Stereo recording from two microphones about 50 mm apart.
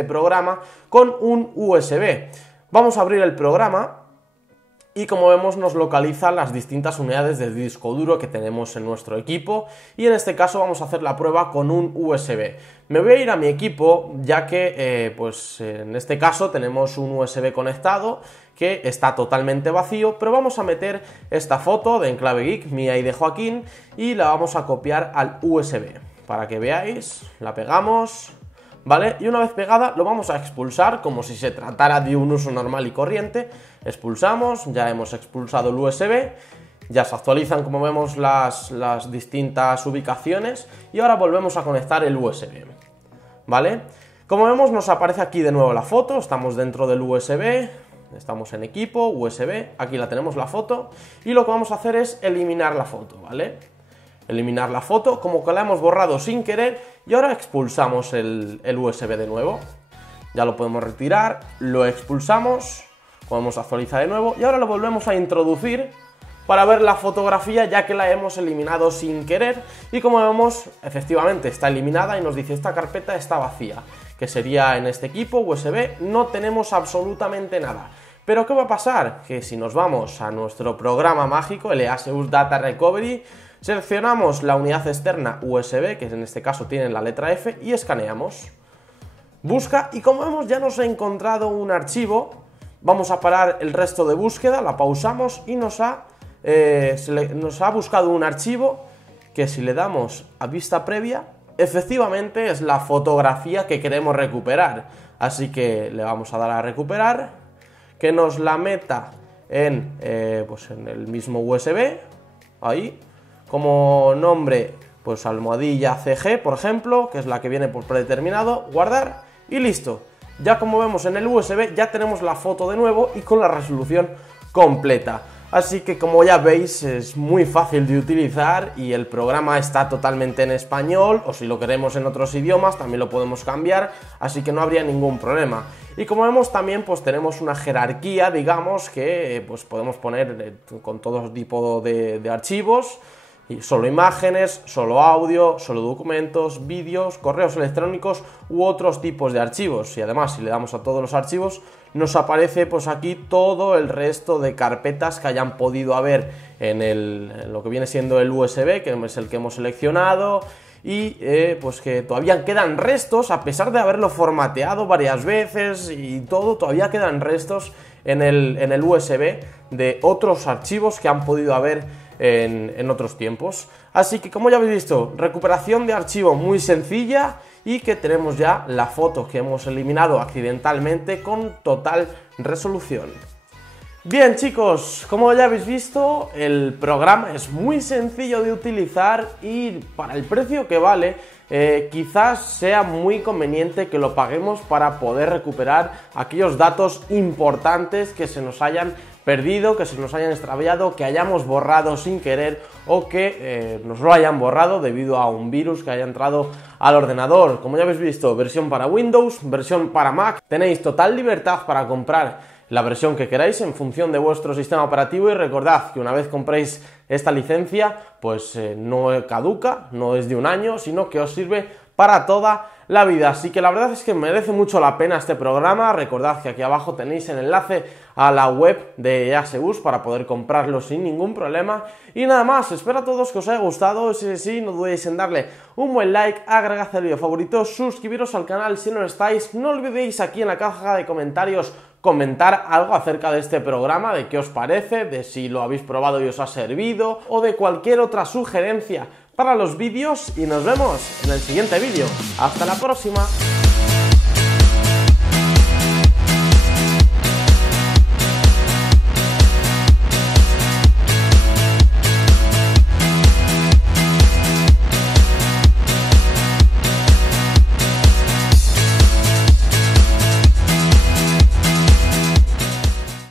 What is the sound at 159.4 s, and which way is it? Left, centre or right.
Speech, centre.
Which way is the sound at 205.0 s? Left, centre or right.
Centre.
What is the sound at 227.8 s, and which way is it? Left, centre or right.
Speech, centre.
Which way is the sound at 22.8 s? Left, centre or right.
Centre.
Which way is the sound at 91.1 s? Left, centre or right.
Centre.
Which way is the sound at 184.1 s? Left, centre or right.
Centre.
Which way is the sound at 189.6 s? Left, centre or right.
Centre.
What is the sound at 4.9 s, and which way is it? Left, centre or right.
Speech, centre.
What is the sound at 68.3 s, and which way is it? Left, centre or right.
Speech, centre.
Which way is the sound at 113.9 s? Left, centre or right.
Centre.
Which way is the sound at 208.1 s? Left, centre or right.
Centre.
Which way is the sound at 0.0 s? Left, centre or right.
Centre.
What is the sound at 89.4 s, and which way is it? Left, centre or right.
Speech, centre.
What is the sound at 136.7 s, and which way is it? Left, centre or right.
Speech, centre.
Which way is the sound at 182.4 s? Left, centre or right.
Centre.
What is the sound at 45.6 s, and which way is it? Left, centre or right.
Speech, centre.